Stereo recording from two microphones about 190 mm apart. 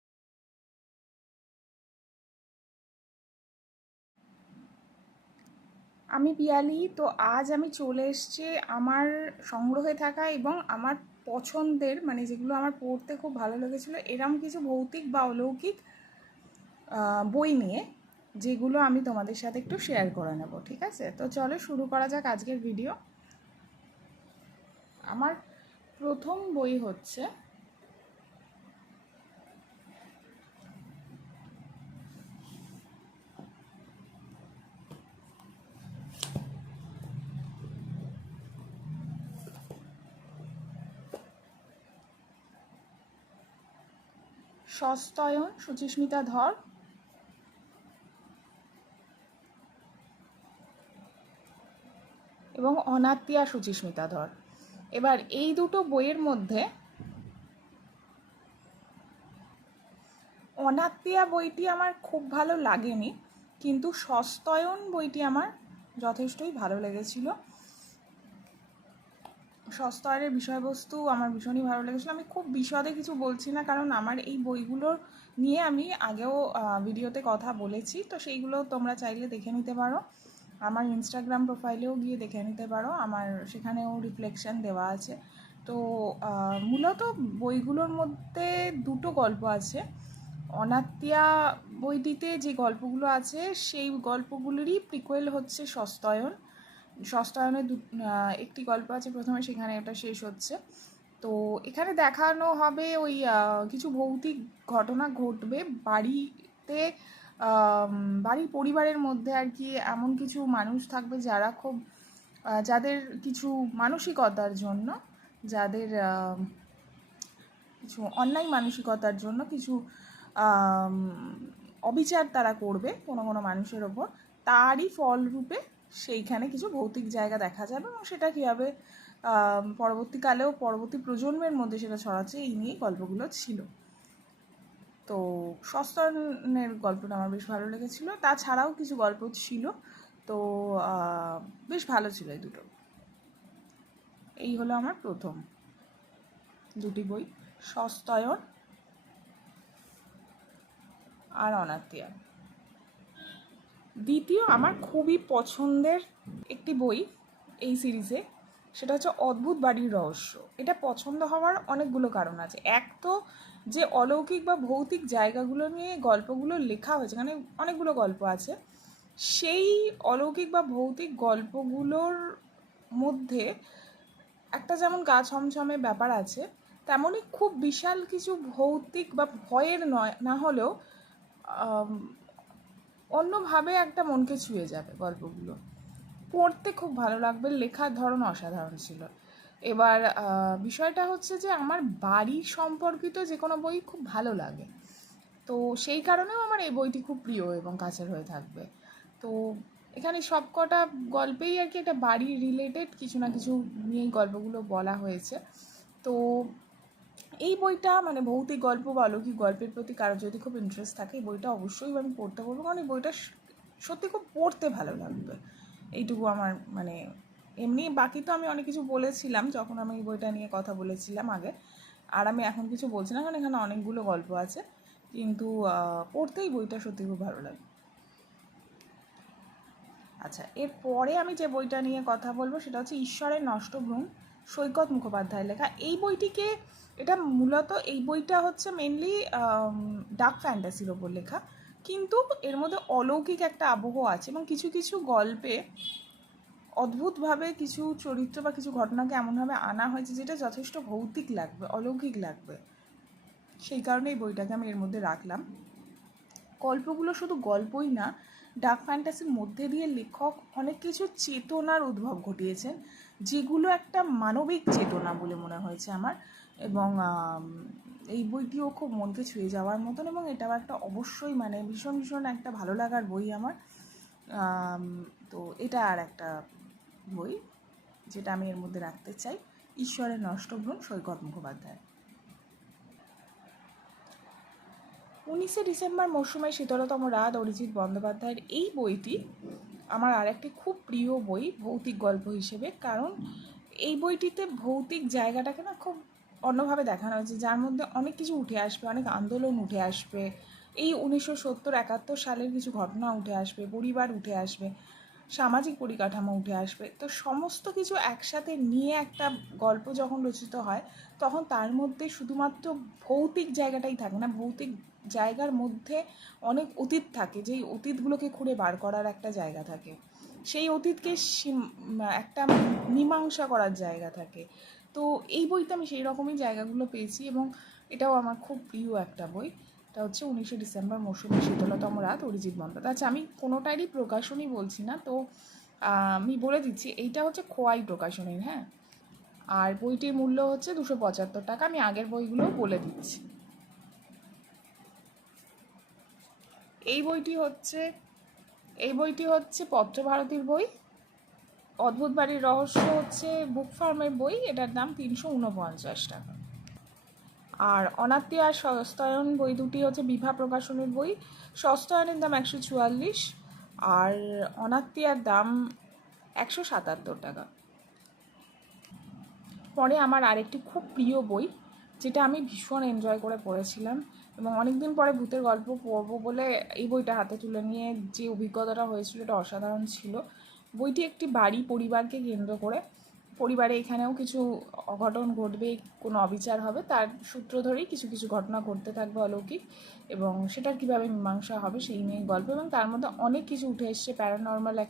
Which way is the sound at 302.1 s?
25° right (ahead or behind).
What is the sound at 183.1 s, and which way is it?
A woman's voice, 20° right (ahead or behind).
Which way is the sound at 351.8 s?
25° right (ahead or behind).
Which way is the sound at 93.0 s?
20° right (ahead or behind).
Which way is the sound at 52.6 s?
25° right (ahead or behind).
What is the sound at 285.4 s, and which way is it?
A woman's voice, 25° right (ahead or behind).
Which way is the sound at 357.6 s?
25° right (ahead or behind).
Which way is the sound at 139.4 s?
15° right (ahead or behind).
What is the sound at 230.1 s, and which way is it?
Speech, 20° right (ahead or behind).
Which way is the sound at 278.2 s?
20° right (ahead or behind).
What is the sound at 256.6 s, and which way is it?
A woman's voice, 15° right (ahead or behind).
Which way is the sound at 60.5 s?
20° right (ahead or behind).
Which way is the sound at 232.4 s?
20° right (ahead or behind).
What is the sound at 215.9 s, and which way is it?
Speech, 25° right (ahead or behind).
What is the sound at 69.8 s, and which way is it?
A woman's voice, 20° right (ahead or behind).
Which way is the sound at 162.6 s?
25° right (ahead or behind).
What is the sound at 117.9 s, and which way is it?
A woman's voice, 15° right (ahead or behind).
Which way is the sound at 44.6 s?
20° right (ahead or behind).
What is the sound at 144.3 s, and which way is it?
Speech, 20° right (ahead or behind).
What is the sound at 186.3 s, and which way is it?
Speech, 25° right (ahead or behind).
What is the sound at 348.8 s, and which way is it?
A woman's voice, 30° right (ahead or behind).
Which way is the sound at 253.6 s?
20° right (ahead or behind).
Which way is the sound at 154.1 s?
25° right (ahead or behind).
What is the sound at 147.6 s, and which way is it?
Speech, 20° right (ahead or behind).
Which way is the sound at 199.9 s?
25° right (ahead or behind).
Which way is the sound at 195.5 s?
25° right (ahead or behind).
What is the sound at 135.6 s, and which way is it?
A woman's voice, 15° right (ahead or behind).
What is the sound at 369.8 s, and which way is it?
A woman's voice, 25° right (ahead or behind).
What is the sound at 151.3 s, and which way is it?
Speech, 25° right (ahead or behind).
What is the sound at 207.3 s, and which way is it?
Speech, 25° right (ahead or behind).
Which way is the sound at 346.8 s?
35° right (ahead or behind).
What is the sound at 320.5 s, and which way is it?
A woman's voice, 25° right (ahead or behind).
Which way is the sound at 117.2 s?
15° right (ahead or behind).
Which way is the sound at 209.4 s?
20° right (ahead or behind).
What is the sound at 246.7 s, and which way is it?
Speech, 15° right (ahead or behind).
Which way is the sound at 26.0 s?
30° right (ahead or behind).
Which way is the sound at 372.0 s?
30° right (ahead or behind).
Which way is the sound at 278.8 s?
15° right (ahead or behind).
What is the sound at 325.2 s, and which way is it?
A woman's voice, 25° right (ahead or behind).